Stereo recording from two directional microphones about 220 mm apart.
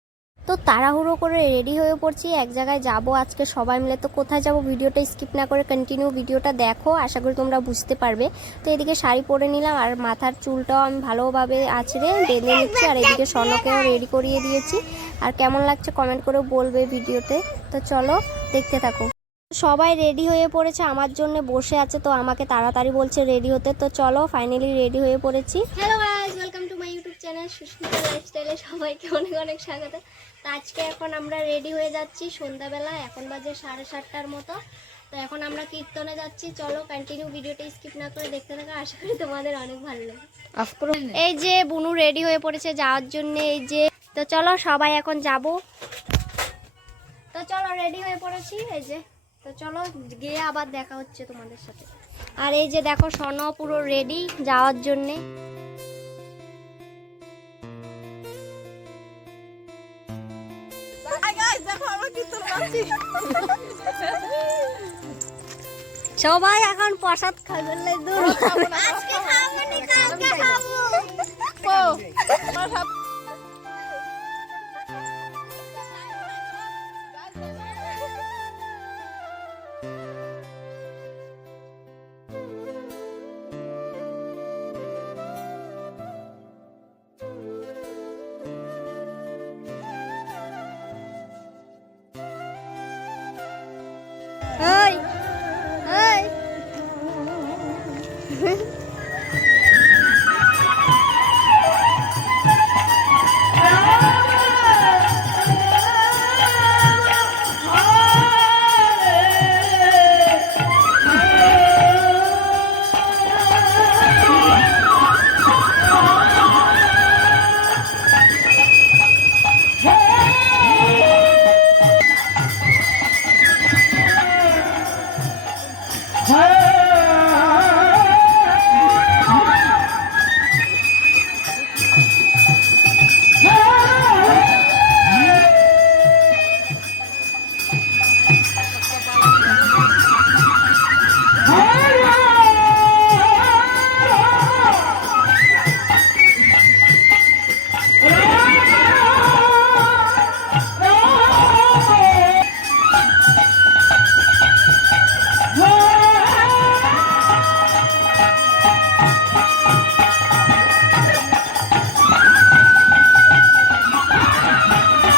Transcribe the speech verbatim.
তো তাড়াহুড়ো করে রেডি হয়ে পড়ছি, এক জায়গায় যাব আজকে সবাই মিলে। তো কোথায় যাব ভিডিওটা স্কিপ না করে কন্টিনিউ ভিডিওটা দেখো, আশা করি তোমরা বুঝতে পারবে। তো এদিকে শাড়ি পরে নিলাম আর মাথার চুলটাও আমি ভালোভাবে আঁচড়ে বেঁধে নিচ্ছি, আর এদিকে স্বর্ণকেও রেডি করিয়ে দিয়েছি। আর কেমন লাগছে কমেন্ট করে বলবে ভিডিওতে। তো চলো দেখতে থাকো। সবাই রেডি হয়ে পড়েছে, আমার জন্য বসে আছে, তো আমাকে তাড়াতাড়ি বলছে রেডি হতে। তো চলো ফাইনালি রেডি হয়ে পড়েছি। Hello guys, welcome to my YouTube channel Susmita লাইফস্টাইলে সবাইকে অনেক অনেক স্বাগত। তো আজকে এখন আমরা রেডি হয়ে যাচ্ছি সন্ধ্যাবেলা, এখন বাজে সাড়ে সাতটার মতো। তো এখন আমরা কীর্তনে যাচ্ছি, চলো কন্টিনিউ ভিডিওটা স্কিপ না করে দেখতে থাকো, আশা করি তোমাদের অনেক ভালো লাগে। এই যে বুনু রেডি হয়ে পড়েছে যাওয়ার জন্য, এই যে। তো চলো সবাই এখন যাব। তো চলো রেডি হয়ে পড়েছি, এই যে। তো চলো গিয়ে আবার দেখা হচ্ছে তোমাদের সাথে। আর এই যে দেখো স্বর্ণ পুরো রেডি যাওয়ার জন্যে। সবাই এখন প্রসাদ খাবে,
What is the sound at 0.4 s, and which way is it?
Speech, 20° right (ahead or behind).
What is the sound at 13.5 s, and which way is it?
A child's voice, 5° left (ahead or behind).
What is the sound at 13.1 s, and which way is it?
Speech, 15° right (ahead or behind).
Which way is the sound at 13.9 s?
15° right (ahead or behind).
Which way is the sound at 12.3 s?
5° right (ahead or behind).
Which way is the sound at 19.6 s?
30° right (ahead or behind).